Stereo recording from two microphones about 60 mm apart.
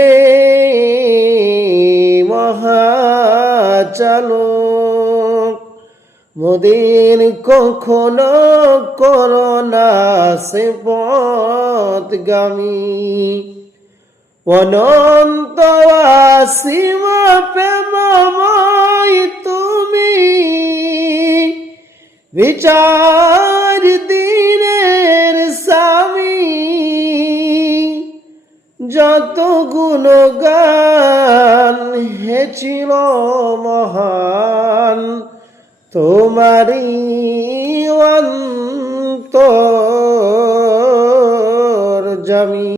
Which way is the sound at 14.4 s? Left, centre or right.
Right.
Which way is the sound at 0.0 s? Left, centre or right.
Right.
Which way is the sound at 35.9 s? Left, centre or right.
Right.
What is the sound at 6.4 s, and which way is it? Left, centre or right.
Music, right.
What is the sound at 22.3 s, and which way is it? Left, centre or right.
Music, right.